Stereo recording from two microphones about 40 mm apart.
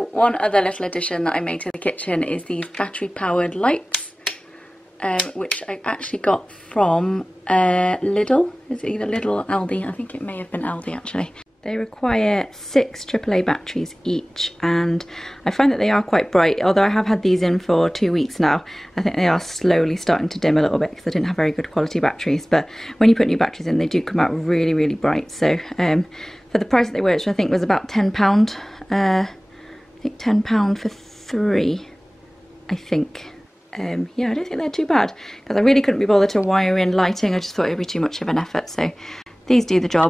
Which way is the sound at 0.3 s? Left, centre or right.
Left.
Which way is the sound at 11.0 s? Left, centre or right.
Left.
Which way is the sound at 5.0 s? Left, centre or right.
Left.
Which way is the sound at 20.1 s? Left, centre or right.
Centre.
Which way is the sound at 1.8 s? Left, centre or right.
Left.